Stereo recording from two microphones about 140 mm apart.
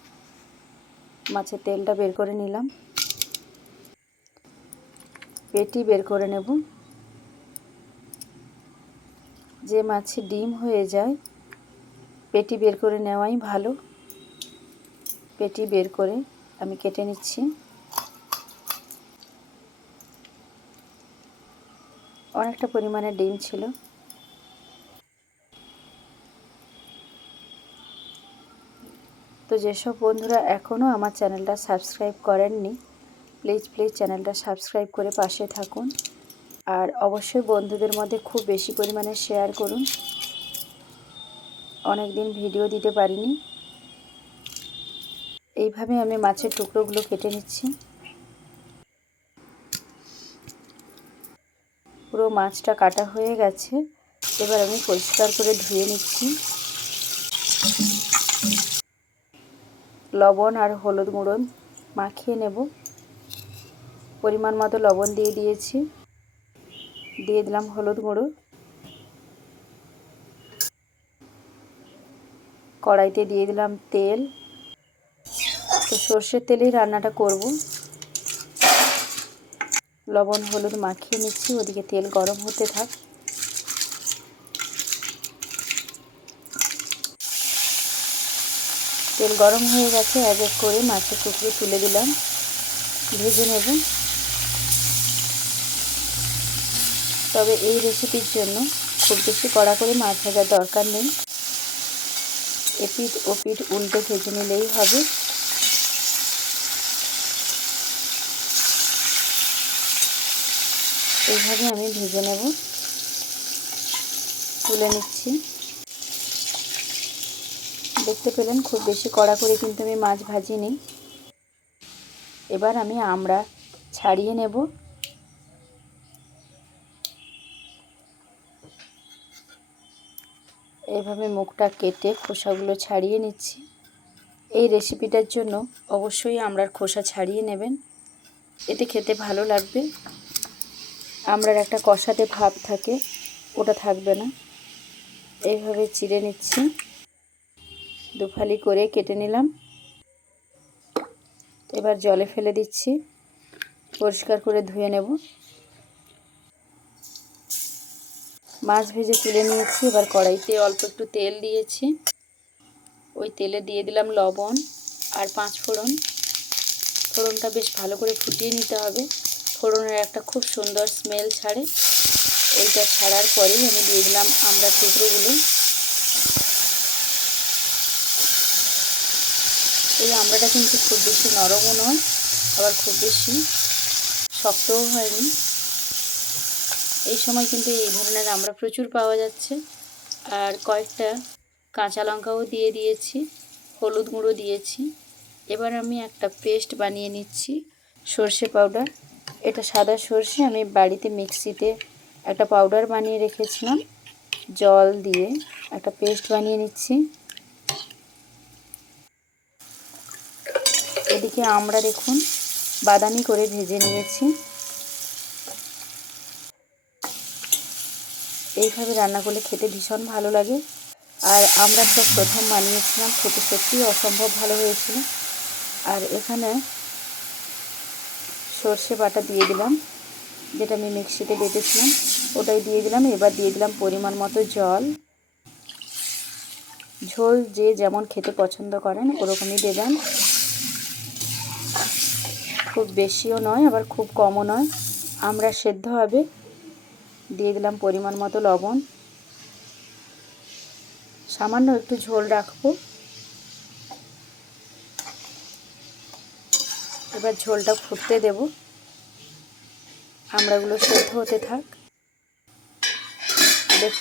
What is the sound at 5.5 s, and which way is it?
Speech, 20° right (ahead or behind).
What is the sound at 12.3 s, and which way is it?
A woman's voice, 15° right (ahead or behind).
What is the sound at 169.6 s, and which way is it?
Speech, centre (ahead or behind).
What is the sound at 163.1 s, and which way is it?
Speech, 10° right (ahead or behind).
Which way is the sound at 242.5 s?
20° right (ahead or behind).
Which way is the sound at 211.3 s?
20° right (ahead or behind).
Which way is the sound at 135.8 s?
5° left (ahead or behind).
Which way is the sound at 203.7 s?
25° right (ahead or behind).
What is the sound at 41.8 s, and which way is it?
Speech, 20° right (ahead or behind).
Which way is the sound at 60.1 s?
20° right (ahead or behind).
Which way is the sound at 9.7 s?
20° right (ahead or behind).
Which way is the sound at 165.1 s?
Centre (ahead or behind).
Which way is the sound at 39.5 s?
10° right (ahead or behind).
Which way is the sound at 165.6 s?
15° right (ahead or behind).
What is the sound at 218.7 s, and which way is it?
Frying, 20° right (ahead or behind).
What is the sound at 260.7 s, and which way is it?
Speech, 5° right (ahead or behind).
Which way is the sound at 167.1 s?
15° right (ahead or behind).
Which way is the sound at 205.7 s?
20° right (ahead or behind).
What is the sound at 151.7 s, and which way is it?
Speech, 20° right (ahead or behind).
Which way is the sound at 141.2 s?
20° right (ahead or behind).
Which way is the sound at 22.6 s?
20° right (ahead or behind).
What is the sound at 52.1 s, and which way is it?
Speech, 20° right (ahead or behind).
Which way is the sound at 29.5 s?
15° right (ahead or behind).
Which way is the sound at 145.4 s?
15° right (ahead or behind).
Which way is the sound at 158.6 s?
20° right (ahead or behind).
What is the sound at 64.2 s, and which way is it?
Speech, 20° right (ahead or behind).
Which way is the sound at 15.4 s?
15° right (ahead or behind).